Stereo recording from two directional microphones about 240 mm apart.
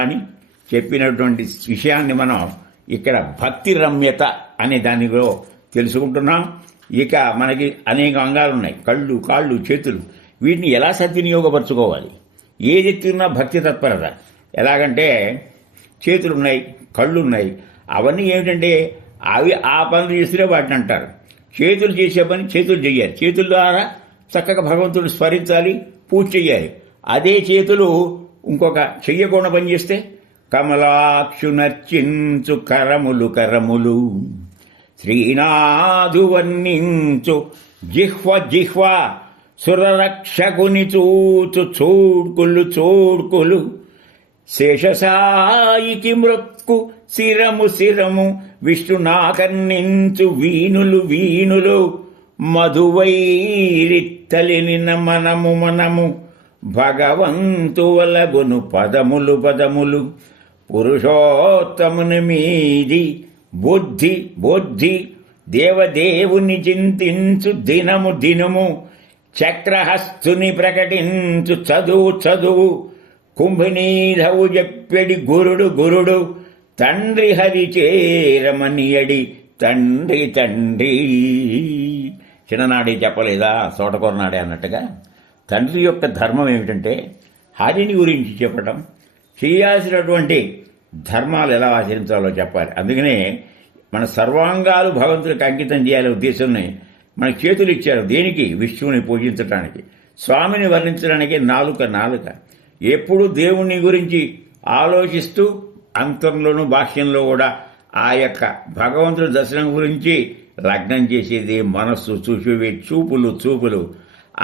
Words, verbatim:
అని చెప్పినటువంటి విషయాన్ని మనం ఇక్కడ భక్తి రమ్యత అనే దానిలో తెలుసుకుంటున్నాం. ఇక మనకి అనేక అంగాలు ఉన్నాయి, కళ్ళు, కాళ్ళు, చేతులు. వీటిని ఎలా సద్వినియోగపరచుకోవాలి? ఏది తిన్నా భక్తి తత్పరత. ఎలాగంటే చేతులు ఉన్నాయి, కళ్ళు ఉన్నాయి, అవన్నీ ఏమిటంటే అవి ఆ పనులు చేస్తూనే వాటిని అంటారు. చేతులు చేసే పని చేతులు చెయ్యాలి, చేతుల ద్వారా చక్కగా భగవంతుడిని స్మరించాలి, పూజ చెయ్యాలి. అదే చేతులు ఇంకొక చెయ్యకుండా పనిచేస్తే కమలాక్షునర్చించు కరములు కరములు, శ్రీనాథు వర్ణించు జిహ్వ జిహ్వ, సురరక్షకుని చూచు చూడ్కులు చూడ్కులు, శేషసాయికి మృక్కు శిరము శిరము, విష్ణునాకర్ణించు వీణులు వీణులు, మధువైరిత్తలిన మనము మనము, భగవంతువలగును పదములు పదములు, పురుషోత్తముని మీది బుద్ధి బుద్ధి, దేవదేవుని చింతించు దినము దినము, చక్రహస్తుని ప్రకటించు చదువు చదువు, కుంభినీధవు చెప్పెడి గురుడు గురుడు, తండ్రి హరిచేరమనియడి తండ్రి తండ్రి. చిన్ననాడే చెప్పలేదా తోటకూరనాడే అన్నట్టుగా తండ్రి యొక్క ధర్మం ఏమిటంటే హరిని గురించి చెప్పడం, చేయాల్సినటువంటి ధర్మాలు ఎలా ఆచరించాలో చెప్పాలి. అందుకనే మన సర్వాంగాలు భగవంతుడికి అంకితం చేయాలనే ఉద్దేశంని మనకు చేతులు ఇచ్చారు. దేనికి? విష్ణువుని పూజించడానికి, స్వామిని వర్ణించడానికి నాలుక నాలుక. ఎప్పుడు దేవుణ్ణి గురించి ఆలోచిస్తూ అంతరంలోనూ బాహ్యంలో కూడా ఆ యొక్క భగవంతుడి దర్శనం గురించి లగ్నం చేసేది మనస్సు, చూపే చూపులు చూపులు.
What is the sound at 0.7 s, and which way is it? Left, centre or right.
A man's voice, right.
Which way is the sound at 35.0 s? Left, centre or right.
Right.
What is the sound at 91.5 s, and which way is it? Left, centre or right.
A man's voice, right.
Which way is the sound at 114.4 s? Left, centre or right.
Right.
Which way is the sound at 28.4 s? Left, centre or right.
Right.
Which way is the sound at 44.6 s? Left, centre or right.
Right.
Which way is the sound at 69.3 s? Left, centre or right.
Right.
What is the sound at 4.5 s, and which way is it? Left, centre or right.
A man's voice, right.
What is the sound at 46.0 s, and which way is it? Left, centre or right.
Speech, right.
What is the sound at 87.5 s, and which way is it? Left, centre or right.
A man's voice, right.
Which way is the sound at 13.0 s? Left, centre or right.
Right.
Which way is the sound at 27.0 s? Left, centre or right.
Right.